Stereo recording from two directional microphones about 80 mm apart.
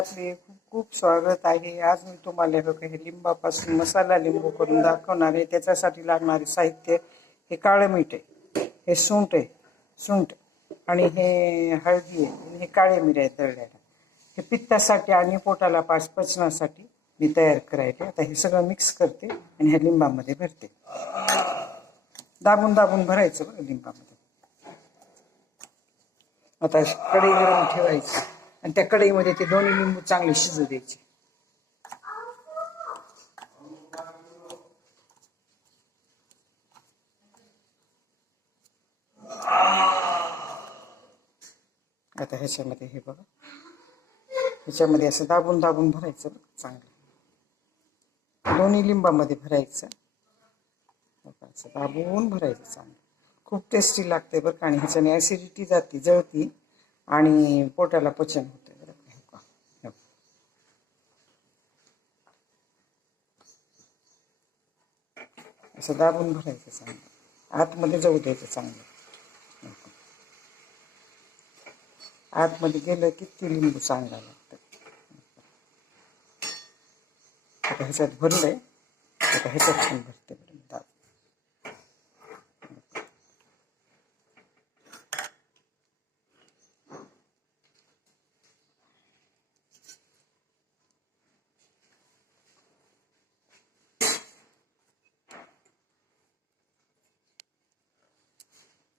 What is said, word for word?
खूप खूप स्वागत आहे। आज मी तुम्हाला हे लिंबापासून मसाला लिंबू करून दाखवणार आहे। त्याच्यासाठी लागणारे साहित्य हे काळं मीठ आहे, हे सुंठ आहे सुंठ आणि हे हळदी आहे, हे काळे मिरे आहेत तळलेल्या। हे पित्तासाठी आणि पोटाला पाच पचनासाठी मी तयार करायचे। आता हे सगळं मिक्स करते आणि ह्या लिंबामध्ये भरते। दाबून दाबून भरायचं बरं लिंबामध्ये। आता कढई गरम ठेवायची आणि त्या कढईमध्ये ते दोन्ही लिंबू चांगले शिजू द्यायचे। आता ह्याच्यामध्ये हे बघा, ह्याच्यामध्ये असं दाबून दाबून भरायचं चांगलं, दोन्ही लिंबामध्ये भरायचं, असं दाबून भरायचं चांगलं। खूप टेस्टी लागते बरं का, आणि ह्याच्याने ऍसिडिटी जाती जळती आणि पोटाला पचन होते बरं का। असं दाबून भरायचं चांगलं, आतमध्ये जाऊ द्यायचं चांगलं। आतमध्ये गेलं की ती लिंबू चांगला लागतं। आता ह्याच्यात भरलंय, आता ह्याच्यात पण भरते बरं दाब।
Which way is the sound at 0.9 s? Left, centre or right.
Left.